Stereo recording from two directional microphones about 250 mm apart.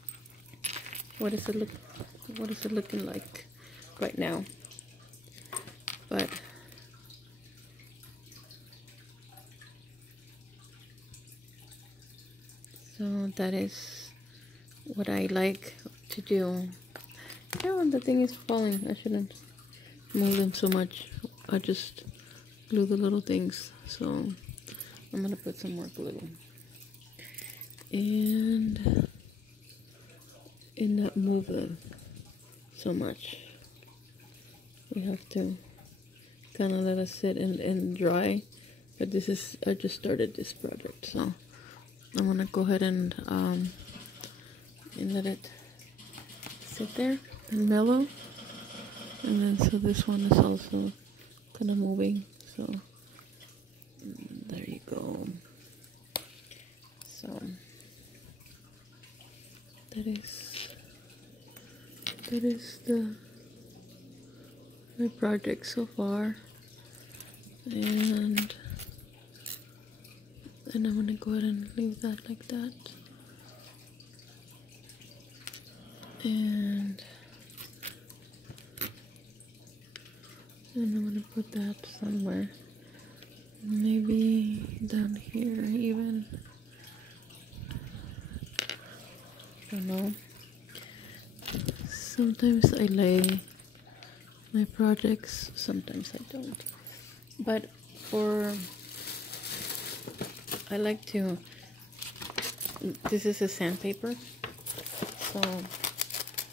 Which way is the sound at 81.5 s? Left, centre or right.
Centre.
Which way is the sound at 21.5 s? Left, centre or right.
Left.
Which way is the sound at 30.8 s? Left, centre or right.
Left.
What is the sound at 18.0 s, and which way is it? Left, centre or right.
Speech, centre.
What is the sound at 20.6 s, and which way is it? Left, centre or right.
Speech, left.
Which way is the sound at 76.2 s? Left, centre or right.
Centre.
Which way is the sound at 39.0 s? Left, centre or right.
Left.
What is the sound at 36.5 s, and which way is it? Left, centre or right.
Speech, left.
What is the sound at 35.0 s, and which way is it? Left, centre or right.
Speech, left.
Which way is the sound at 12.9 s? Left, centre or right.
Centre.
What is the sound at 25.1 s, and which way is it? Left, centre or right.
Speech, centre.